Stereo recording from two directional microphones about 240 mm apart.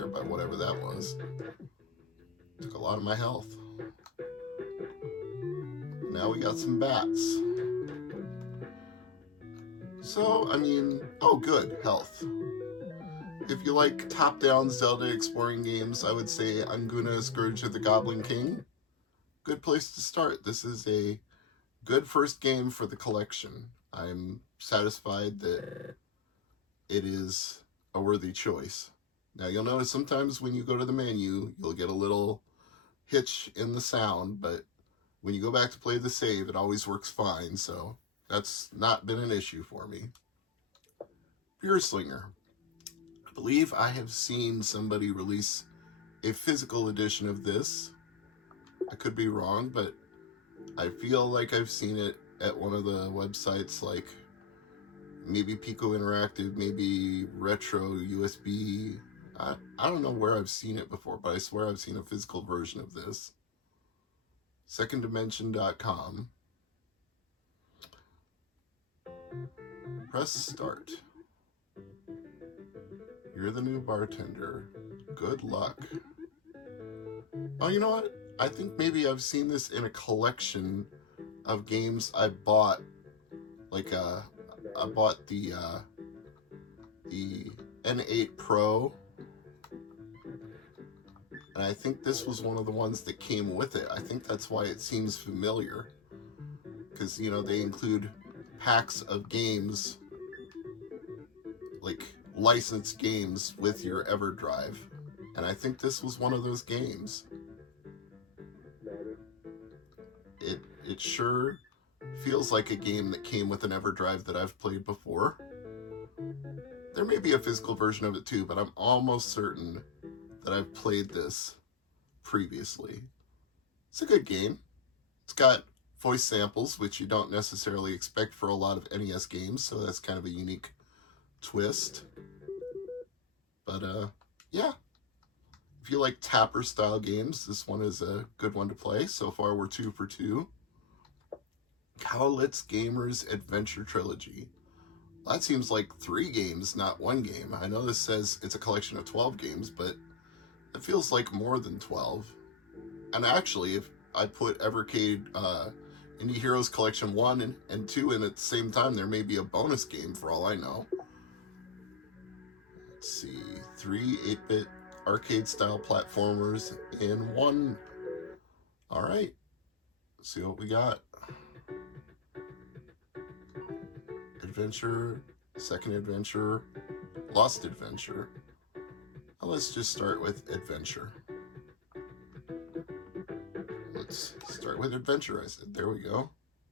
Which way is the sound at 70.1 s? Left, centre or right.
Left.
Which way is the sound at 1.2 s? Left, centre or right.
Centre.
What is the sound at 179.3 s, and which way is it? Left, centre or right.
Speech, left.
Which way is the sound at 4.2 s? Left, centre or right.
Centre.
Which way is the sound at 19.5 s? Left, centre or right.
Left.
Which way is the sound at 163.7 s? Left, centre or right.
Left.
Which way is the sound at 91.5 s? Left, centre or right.
Centre.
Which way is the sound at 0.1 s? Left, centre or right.
Centre.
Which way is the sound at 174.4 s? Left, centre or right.
Left.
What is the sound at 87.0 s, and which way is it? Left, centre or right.
Music, centre.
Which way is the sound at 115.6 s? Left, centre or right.
Centre.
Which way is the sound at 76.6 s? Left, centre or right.
Centre.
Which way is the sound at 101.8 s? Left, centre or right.
Centre.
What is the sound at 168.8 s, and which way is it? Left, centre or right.
Speech, left.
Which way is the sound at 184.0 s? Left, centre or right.
Left.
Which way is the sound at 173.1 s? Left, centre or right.
Centre.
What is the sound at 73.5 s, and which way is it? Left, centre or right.
Speech, left.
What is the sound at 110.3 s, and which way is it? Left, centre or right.
Burping, centre.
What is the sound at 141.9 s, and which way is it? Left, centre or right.
Speech, left.